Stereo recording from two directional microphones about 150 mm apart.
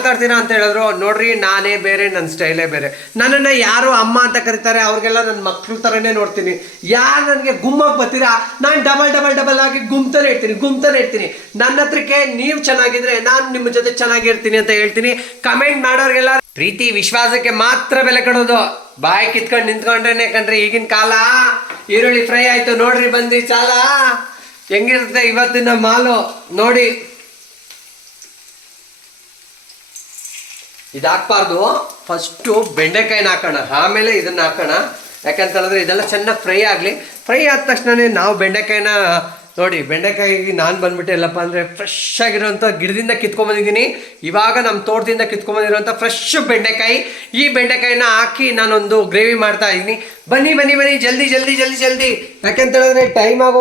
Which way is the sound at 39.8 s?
15° left (ahead or behind).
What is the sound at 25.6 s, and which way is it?
Speech, 15° right (ahead or behind).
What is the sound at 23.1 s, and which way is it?
Speech, 40° left (ahead or behind).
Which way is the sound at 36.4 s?
Centre (ahead or behind).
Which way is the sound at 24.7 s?
Centre (ahead or behind).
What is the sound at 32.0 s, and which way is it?
Speech, centre (ahead or behind).